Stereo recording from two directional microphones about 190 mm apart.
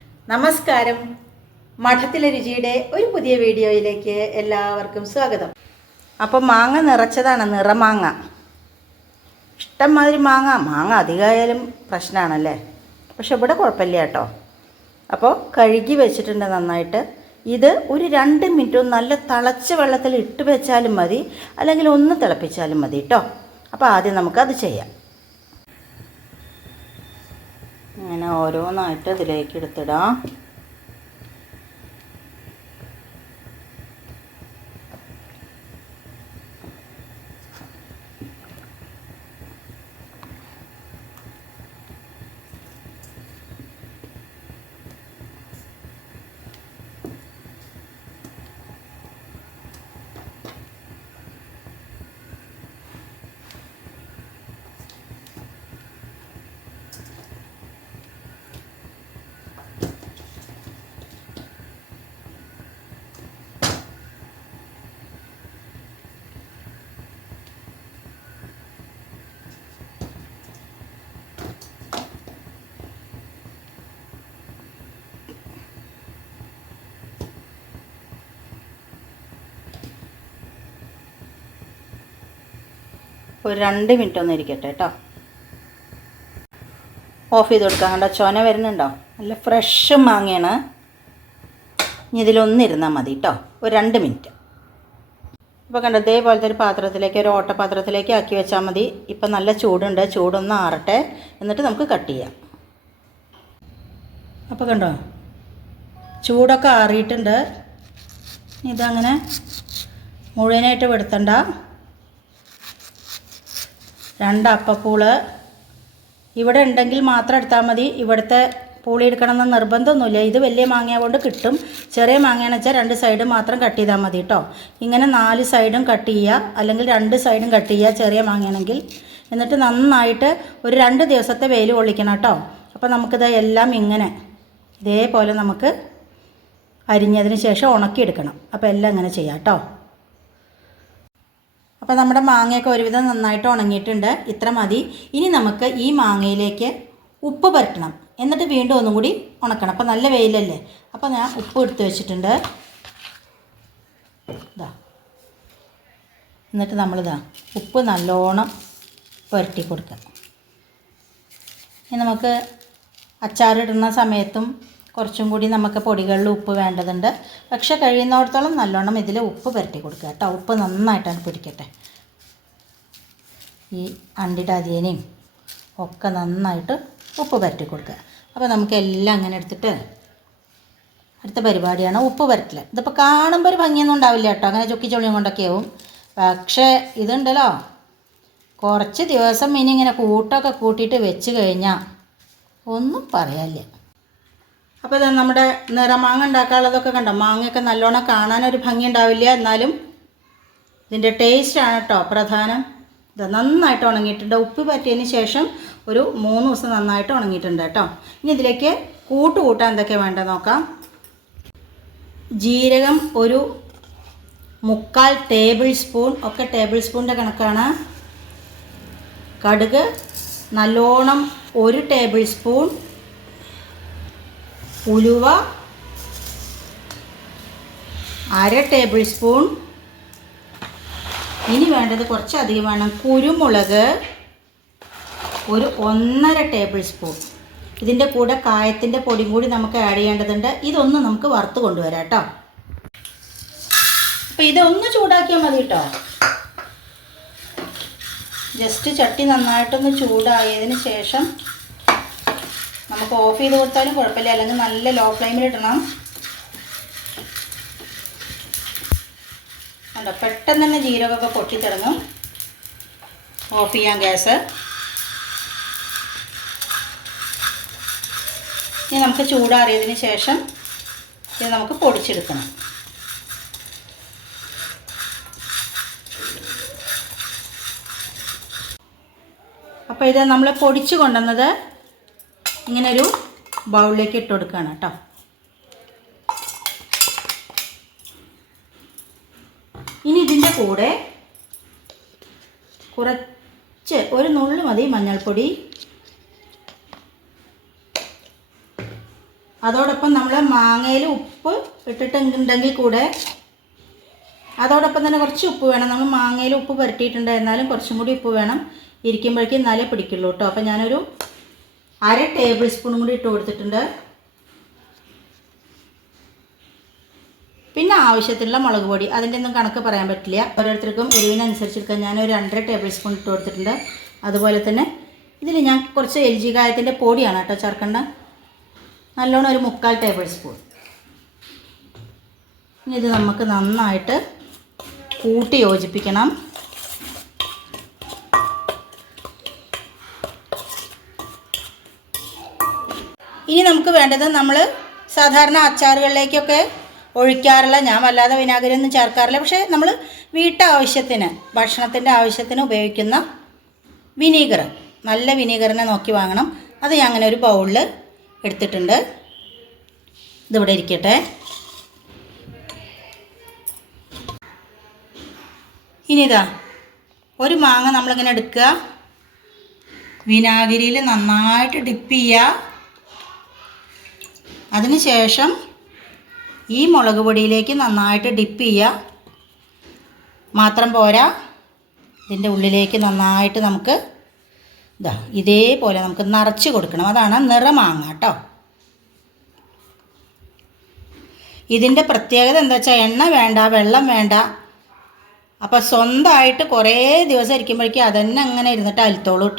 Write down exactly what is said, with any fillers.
നമസ്കാരം. മഠത്തിലെ രുചിയുടെ ഒരു പുതിയ വീഡിയോയിലേക്ക് എല്ലാവർക്കും സ്വാഗതം. അപ്പം മാങ്ങ നിറച്ചതാണ്, നിറമാങ്ങ. ഇഷ്ടംമാതിരി മാങ്ങ. മാങ്ങ അധികമായാലും പ്രശ്നമാണല്ലേ, പക്ഷെ ഇവിടെ കുഴപ്പമില്ല കേട്ടോ. അപ്പോൾ കഴുകി വെച്ചിട്ടുണ്ട് നന്നായിട്ട്. ഇത് ഒരു രണ്ട് മിനിറ്റ് നല്ല തിളച്ച വെള്ളത്തിൽ ഇട്ട് വെച്ചാലും മതി, അല്ലെങ്കിൽ ഒന്ന് തിളപ്പിച്ചാലും മതി കേട്ടോ. അപ്പോൾ ആദ്യം നമുക്കത് ചെയ്യാം. ഇങ്ങനെ ഓരോന്നായിട്ട് ഇതിലേക്ക് എടുത്തിടാം. ഒരു രണ്ട് മിനിറ്റ് ഒന്ന് ഇരിക്കട്ടെ കേട്ടോ. ഓഫ് ചെയ്ത് കൊടുക്കാം. കണ്ടോ, ചൊന വരുന്നുണ്ടോ? നല്ല ഫ്രഷ് മാങ്ങയാണ്. ഇനി ഇതിലൊന്നിരുന്നാൽ മതി കേട്ടോ, ഒരു രണ്ട് മിനിറ്റ്. ഇപ്പോൾ കണ്ടോ, ഇതേപോലത്തെ ഒരു പാത്രത്തിലേക്ക്, ഒരു ഓട്ടപാത്രത്തിലേക്ക് ആക്കി വെച്ചാൽ മതി. ഇപ്പം നല്ല ചൂടുണ്ട്, ചൂടൊന്ന് ആറട്ടെ, എന്നിട്ട് നമുക്ക് കട്ട് ചെയ്യാം. അപ്പോൾ കണ്ടോ, ചൂടൊക്കെ ആറിയിട്ടുണ്ട്. ഇതങ്ങനെ മുഴുവനായിട്ട് വെടുത്തണ്ട. രണ്ട് അപ്പപ്പൂള് ഇവിടെ ഉണ്ടെങ്കിൽ മാത്രം എടുത്താൽ മതി. ഇവിടുത്തെ പൂളി എടുക്കണമെന്ന് നിർബന്ധമൊന്നുമില്ല. ഇത് വലിയ മാങ്ങ കൊണ്ട് കിട്ടും. ചെറിയ മാങ്ങയാണെന്ന് വെച്ചാൽ രണ്ട് സൈഡ് മാത്രം കട്ട് ചെയ്താൽ മതി കേട്ടോ. ഇങ്ങനെ നാല് സൈഡും കട്ട് ചെയ്യുക, അല്ലെങ്കിൽ രണ്ട് സൈഡും കട്ട് ചെയ്യുക ചെറിയ മാങ്ങയാണെങ്കിൽ. എന്നിട്ട് നന്നായിട്ട് ഒരു രണ്ട് ദിവസത്തെ വെയിൽ കൊള്ളിക്കണം കേട്ടോ. അപ്പോൾ നമുക്കിത് എല്ലാം ഇങ്ങനെ ഇതേപോലെ നമുക്ക് അരിഞ്ഞതിന് ശേഷം ഉണക്കിയെടുക്കണം. അപ്പോൾ എല്ലാം ഇങ്ങനെ ചെയ്യാം കേട്ടോ. അപ്പോൾ നമ്മുടെ മാങ്ങയൊക്കെ ഒരുവിധം നന്നായിട്ട് ഉണങ്ങിയിട്ടുണ്ട്. ഇത്ര മതി. ഇനി നമുക്ക് ഈ മാങ്ങയിലേക്ക് ഉപ്പ് പുരട്ടണം, എന്നിട്ട് വീണ്ടും ഒന്നും കൂടി ഉണക്കണം. അപ്പോൾ നല്ല വെയിലല്ലേ, അപ്പോൾ ഞാൻ ഉപ്പ് എടുത്ത് വെച്ചിട്ടുണ്ട്. ഇതാ, എന്നിട്ട് നമ്മളിതാ ഉപ്പ് നല്ലോണം പുരട്ടി കൊടുക്കണം. ഇനി നമുക്ക് അച്ചാറിടുന്ന സമയത്തും കുറച്ചും കൂടി നമുക്ക് പൊടികളിൽ ഉപ്പ് വേണ്ടതുണ്ട്. പക്ഷേ കഴിയുന്നിടത്തോളം നല്ലോണം ഇതിൽ ഉപ്പ് പുരട്ടി കൊടുക്കുക കേട്ടോ. ഉപ്പ് നന്നായിട്ടാണ് പിടിക്കട്ടെ. ഈ അണ്ടിയുടെ അരിയനെയും ഒക്കെ നന്നായിട്ട് ഉപ്പ് പുരട്ടി കൊടുക്കുക. അപ്പോൾ നമുക്ക് എല്ലാം അങ്ങനെ എടുത്തിട്ട് അടുത്ത പരിപാടിയാണ് ഉപ്പ് പുരട്ടൽ. ഇതിപ്പോൾ കാണുമ്പോൾ ഒരു ഭംഗിയൊന്നും ഉണ്ടാവില്ല കേട്ടോ, അങ്ങനെ ചുക്കി ചൊളിയും കൊണ്ടൊക്കെ ആവും. പക്ഷേ ഇതുണ്ടല്ലോ, കുറച്ച് ദിവസം ഇനി ഇങ്ങനെ കൂട്ടൊക്കെ കൂട്ടിയിട്ട് വെച്ച് കഴിഞ്ഞാൽ ഒന്നും പറയാനില്ല. അപ്പോൾ ഇത് നമ്മുടെ നിറമാങ്ങ ഉണ്ടാക്കാനുള്ളതൊക്കെ കണ്ടോ. മാങ്ങയൊക്കെ നല്ലോണം കാണാനൊരു ഭംഗി ഉണ്ടാവില്ല, എന്നാലും ഇതിൻ്റെ ടേസ്റ്റാണ് കേട്ടോ പ്രധാനം. ഇത് നന്നായിട്ട് ഉണങ്ങിയിട്ടുണ്ട്. ഉപ്പ് പറ്റിയതിന് ശേഷം ഒരു മൂന്ന് ദിവസം നന്നായിട്ട് ഉണങ്ങിയിട്ടുണ്ട് കേട്ടോ. ഇനി ഇതിലേക്ക് കൂട്ട് കൂട്ടാൻ എന്തൊക്കെയാണ് വേണ്ടത് നോക്കാം. ജീരകം ഒരു മുക്കാൽ ടേബിൾ സ്പൂൺ, ഒക്കെ ടേബിൾ സ്പൂണിൻ്റെ കണക്കാണ്. കടുക് നല്ലോണം ഒരു ടേബിൾ സ്പൂൺ. ഉലുവ അര ടേബിൾ സ്പൂൺ. ഇനി വേണ്ടത് കുറച്ചധികം വേണം. കുരുമുളക് ഒരു ഒന്നര ടേബിൾ സ്പൂൺ. ഇതിൻ്റെ കൂടെ കായത്തിൻ്റെ പൊടിയും കൂടി നമുക്ക് ആഡ് ചെയ്യേണ്ടതുണ്ട്. ഇതൊന്ന് നമുക്ക് വറുത്ത് കൊണ്ടുവരാം കേട്ടോ. അപ്പോൾ ഇതൊന്ന് ചൂടാക്കിയാൽ മതി കേട്ടോ. ജസ്റ്റ് ചട്ടി നന്നായിട്ടൊന്ന് ചൂടായതിന് ശേഷം നമുക്ക് ഓഫ് ചെയ്ത് കൊടുത്താലും കുഴപ്പമില്ല, അല്ലെങ്കിൽ നല്ല ലോ ഫ്ലെയിമിൽ ഇടണം. കണ്ടോ, പെട്ടെന്ന് തന്നെ ജീരകമൊക്കെ പൊട്ടിത്തിടങ്ങും. ഓഫ് ചെയ്യാം ഗ്യാസ്. ഇനി നമുക്ക് ചൂടാറിയതിന് ശേഷം ഇത് നമുക്ക് പൊടിച്ചെടുക്കണം. അപ്പോൾ ഇത് നമ്മൾ പൊടിച്ച് കൊണ്ടുവന്നത് ഇങ്ങനൊരു ബൗളിലേക്ക് ഇട്ട് കൊടുക്കുകയാണ് കേട്ടോ. ഇനി ഇതിൻ്റെ കൂടെ കുറച്ച് ഒരു നുള്ളു മതി മഞ്ഞൾപ്പൊടി. അതോടൊപ്പം നമ്മൾ മാങ്ങയിൽ ഉപ്പ് ഇട്ടിട്ടുണ്ടെങ്കിൽ കൂടെ അതോടൊപ്പം തന്നെ കുറച്ച് ഉപ്പ് വേണം. നമ്മൾ മാങ്ങയിൽ ഉപ്പ് പുരട്ടിയിട്ടുണ്ട്, എന്നാലും കുറച്ചും കൂടി ഉപ്പ് വേണം. ഇരിക്കുമ്പോഴേക്കും എന്നാലേ പിടിക്കുള്ളൂ കേട്ടോ. അപ്പോൾ ഞാനൊരു അര ടേബിൾ സ്പൂണും കൂടി ഇട്ട് കൊടുത്തിട്ടുണ്ട്. പിന്നെ ആവശ്യത്തിലുള്ള മുളക് പൊടി, അതിൻ്റെ ഒന്നും കണക്ക് പറയാൻ പറ്റില്ല, ഓരോരുത്തർക്കും എരിവിനനുസരിച്ചെടുക്കാൻ ഞാനൊരു രണ്ടര ടേബിൾ സ്പൂൺ ഇട്ട് കൊടുത്തിട്ടുണ്ട്. അതുപോലെ തന്നെ ഇതിൽ ഞാൻ കുറച്ച് എൽ ജി കായത്തിൻ്റെ പൊടിയാണ് കേട്ടോ ചേർക്കേണ്ട. നല്ലോണം ഒരു മുക്കാൽ ടേബിൾ സ്പൂൺ. ഇനി ഇത് നമുക്ക് നന്നായിട്ട് കൂട്ടി യോജിപ്പിക്കണം. ഇനി നമുക്ക് വേണ്ടത് നമ്മൾ സാധാരണ അച്ചാറുകളിലേക്കൊക്കെ ഒഴിക്കാറുള്ള, ഞാൻ വല്ലാതെ വിനാഗിരി ഒന്നും ചേർക്കാറില്ല, പക്ഷേ നമ്മൾ വീട്ടാവശ്യത്തിന് ഭക്ഷണത്തിൻ്റെ ആവശ്യത്തിന് ഉപയോഗിക്കുന്ന വിനീഗർ, നല്ല വിനീഗറിനെ നോക്കി വാങ്ങണം. അത് ഞാൻ അങ്ങനെ ഒരു ബൗളിൽ എടുത്തിട്ടുണ്ട്. ഇതിവിടെ ഇരിക്കട്ടെ. ഇനി ഇതാ ഒരു മാങ്ങ നമ്മളിങ്ങനെ എടുക്കുക, വിനാഗിരിയിൽ നന്നായിട്ട് ഡിപ്പ് ചെയ്യുക. അതിനുശേഷം ഈ മുളക് പൊടിയിലേക്ക് നന്നായിട്ട് ഡിപ്പ് ചെയ്യുക. മാത്രം പോരാ, ഇതിൻ്റെ ഉള്ളിലേക്ക് നന്നായിട്ട് നമുക്ക് ഇതാ ഇതേപോലെ നമുക്ക് നിറച്ച് കൊടുക്കണം. അതാണ് നിറമാങ്ങ കേട്ടോ. ഇതിൻ്റെ പ്രത്യേകത എന്താ വെച്ചാൽ എണ്ണ വേണ്ട, വെള്ളം വേണ്ട. അപ്പോൾ സ്വന്തമായിട്ട് കുറേ ദിവസം ഇരിക്കുമ്പോഴേക്കും അതന്നെ അങ്ങനെ ഇരുന്നിട്ട് അലുത്തോളൂ കേട്ടോ.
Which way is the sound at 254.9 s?
50° left (ahead or behind).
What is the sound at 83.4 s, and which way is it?
Speech, 5° right (ahead or behind).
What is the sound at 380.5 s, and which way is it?
A woman's voice, 40° left (ahead or behind).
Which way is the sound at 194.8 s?
35° right (ahead or behind).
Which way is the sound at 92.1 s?
5° right (ahead or behind).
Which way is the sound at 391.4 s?
40° left (ahead or behind).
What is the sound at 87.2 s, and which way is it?
Speech, 5° right (ahead or behind).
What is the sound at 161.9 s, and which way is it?
Speech, 25° right (ahead or behind).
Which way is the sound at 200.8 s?
30° right (ahead or behind).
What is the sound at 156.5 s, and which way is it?
Speech, 25° right (ahead or behind).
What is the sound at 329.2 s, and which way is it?
A woman's voice, 25° right (ahead or behind).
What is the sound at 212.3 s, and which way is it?
Speech, 30° right (ahead or behind).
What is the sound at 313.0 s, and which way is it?
Speech, 35° right (ahead or behind).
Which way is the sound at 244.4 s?
60° left (ahead or behind).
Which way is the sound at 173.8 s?
25° right (ahead or behind).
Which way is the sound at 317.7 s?
25° right (ahead or behind).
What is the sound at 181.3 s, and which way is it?
Speech, 20° right (ahead or behind).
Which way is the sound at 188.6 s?
20° right (ahead or behind).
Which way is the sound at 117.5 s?
30° right (ahead or behind).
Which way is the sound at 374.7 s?
55° left (ahead or behind).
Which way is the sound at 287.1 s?
20° right (ahead or behind).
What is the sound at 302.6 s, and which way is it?
A woman's voice, 30° right (ahead or behind).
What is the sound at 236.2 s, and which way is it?
A woman's voice, 25° right (ahead or behind).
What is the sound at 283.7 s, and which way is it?
A woman's voice, 30° right (ahead or behind).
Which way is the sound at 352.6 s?
40° left (ahead or behind).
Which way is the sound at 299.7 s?
35° right (ahead or behind).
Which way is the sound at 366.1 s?
45° left (ahead or behind).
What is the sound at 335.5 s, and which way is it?
A woman's voice, 20° right (ahead or behind).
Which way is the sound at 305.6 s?
30° right (ahead or behind).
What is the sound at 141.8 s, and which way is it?
A woman's voice, 30° right (ahead or behind).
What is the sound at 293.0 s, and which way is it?
A woman's voice, 35° right (ahead or behind).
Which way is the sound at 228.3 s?
30° right (ahead or behind).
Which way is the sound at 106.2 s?
30° right (ahead or behind).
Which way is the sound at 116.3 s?
35° right (ahead or behind).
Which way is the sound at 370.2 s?
50° left (ahead or behind).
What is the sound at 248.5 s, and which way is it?
A woman's voice, 55° left (ahead or behind).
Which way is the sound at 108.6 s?
35° right (ahead or behind).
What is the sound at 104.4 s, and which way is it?
A woman's voice, 35° right (ahead or behind).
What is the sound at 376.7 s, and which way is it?
A woman's voice, 45° left (ahead or behind).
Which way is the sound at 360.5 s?
45° left (ahead or behind).